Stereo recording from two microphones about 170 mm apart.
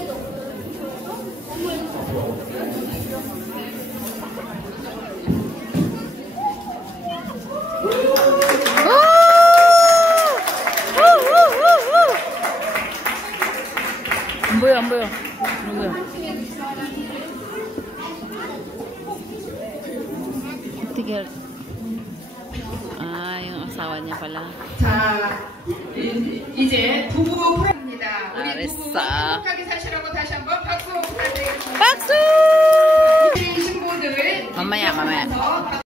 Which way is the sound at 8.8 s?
20° right (ahead or behind).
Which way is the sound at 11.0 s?
15° right (ahead or behind).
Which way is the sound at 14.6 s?
10° right (ahead or behind).